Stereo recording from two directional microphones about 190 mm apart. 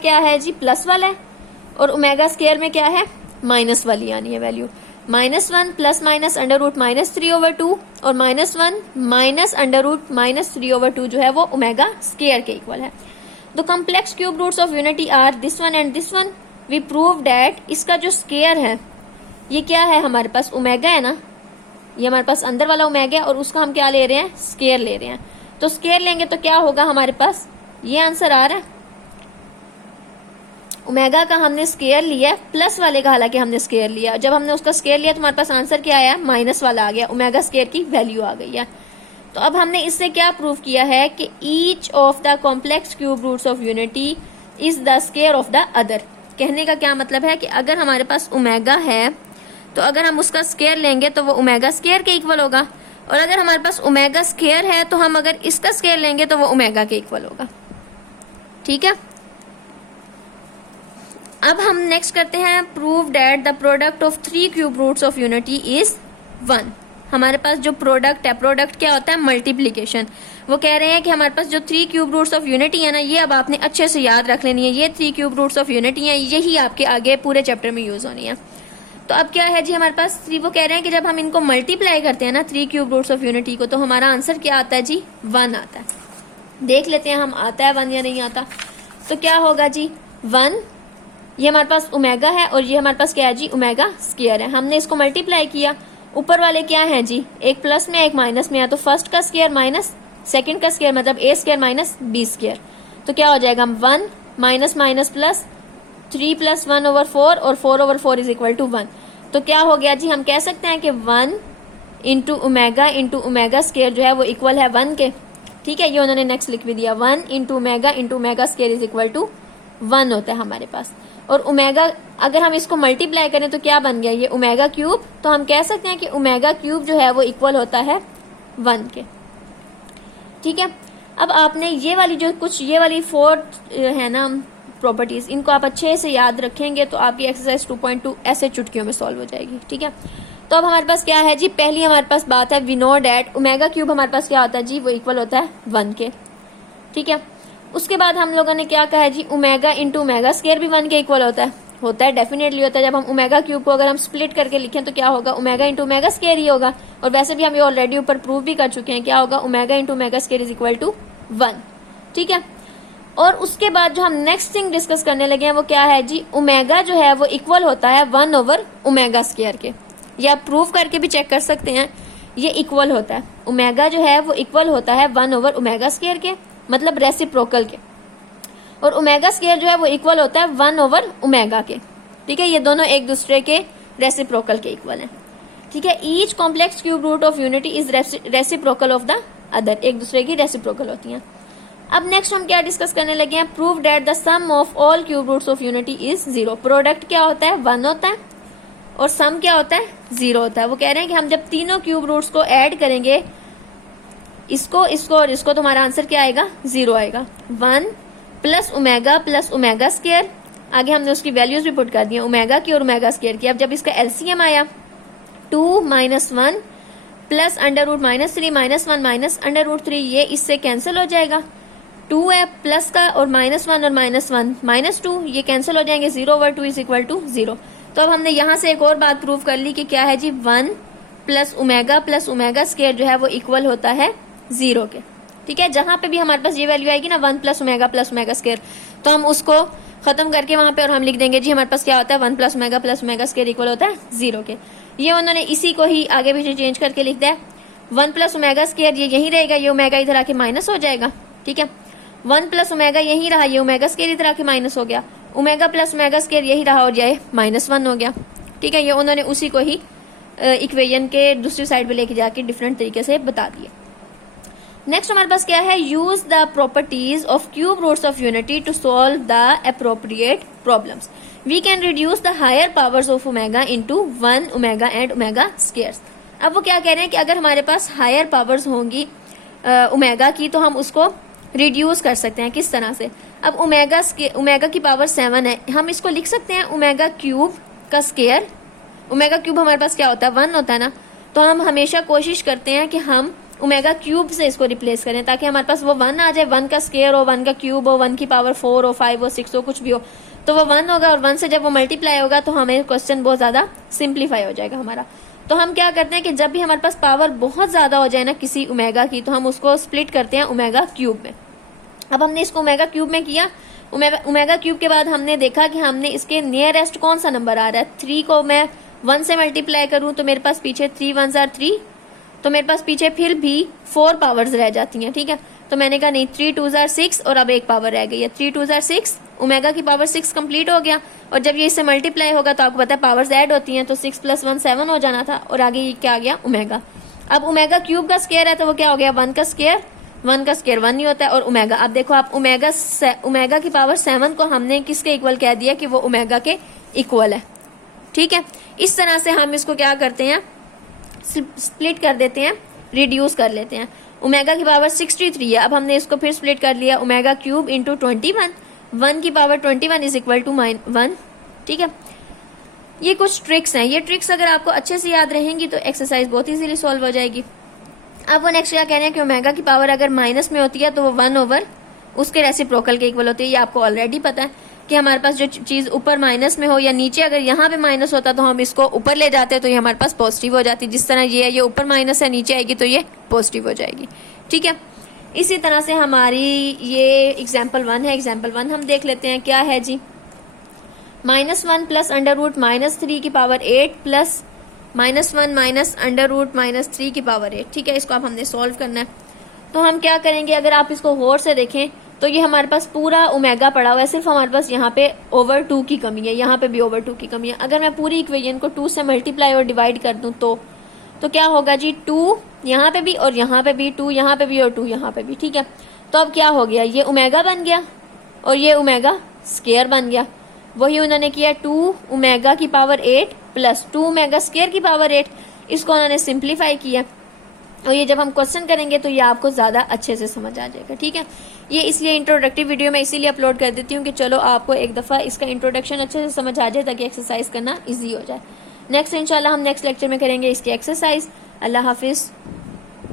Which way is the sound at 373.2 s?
45° left (ahead or behind).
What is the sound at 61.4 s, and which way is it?
A woman's voice, 55° left (ahead or behind).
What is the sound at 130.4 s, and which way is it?
A woman's voice, 30° left (ahead or behind).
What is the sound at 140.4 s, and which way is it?
A woman's voice, 30° left (ahead or behind).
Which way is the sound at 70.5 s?
50° left (ahead or behind).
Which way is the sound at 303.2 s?
35° left (ahead or behind).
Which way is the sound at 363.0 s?
40° left (ahead or behind).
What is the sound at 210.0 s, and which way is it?
A woman's voice, 40° left (ahead or behind).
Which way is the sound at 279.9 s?
45° left (ahead or behind).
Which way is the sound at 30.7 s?
35° left (ahead or behind).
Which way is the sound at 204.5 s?
35° left (ahead or behind).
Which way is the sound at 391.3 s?
35° left (ahead or behind).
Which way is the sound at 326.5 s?
40° left (ahead or behind).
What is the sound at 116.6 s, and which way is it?
A woman's voice, 25° left (ahead or behind).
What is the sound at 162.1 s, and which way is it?
A woman's voice, 30° left (ahead or behind).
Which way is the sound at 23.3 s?
30° left (ahead or behind).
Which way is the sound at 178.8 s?
25° left (ahead or behind).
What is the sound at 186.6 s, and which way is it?
A woman's voice, 25° left (ahead or behind).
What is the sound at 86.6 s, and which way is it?
A woman's voice, 35° left (ahead or behind).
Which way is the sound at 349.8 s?
45° left (ahead or behind).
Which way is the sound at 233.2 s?
40° left (ahead or behind).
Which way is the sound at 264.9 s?
35° left (ahead or behind).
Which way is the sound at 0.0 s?
35° left (ahead or behind).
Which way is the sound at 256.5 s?
40° left (ahead or behind).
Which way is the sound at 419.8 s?
30° left (ahead or behind).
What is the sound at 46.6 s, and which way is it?
A woman's voice, 45° left (ahead or behind).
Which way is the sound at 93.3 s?
30° left (ahead or behind).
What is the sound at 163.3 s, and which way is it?
A woman's voice, 25° left (ahead or behind).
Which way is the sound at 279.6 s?
45° left (ahead or behind).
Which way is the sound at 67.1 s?
55° left (ahead or behind).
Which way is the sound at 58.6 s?
50° left (ahead or behind).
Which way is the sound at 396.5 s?
45° left (ahead or behind).